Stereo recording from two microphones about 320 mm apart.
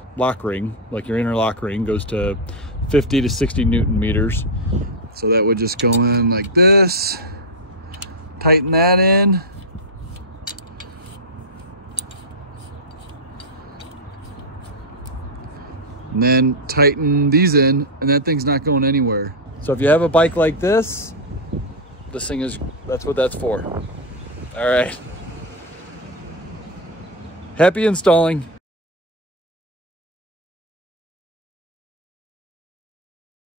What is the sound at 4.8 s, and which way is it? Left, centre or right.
Speech, right.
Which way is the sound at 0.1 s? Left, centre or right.
Centre.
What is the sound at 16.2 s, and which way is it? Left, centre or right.
Speech, right.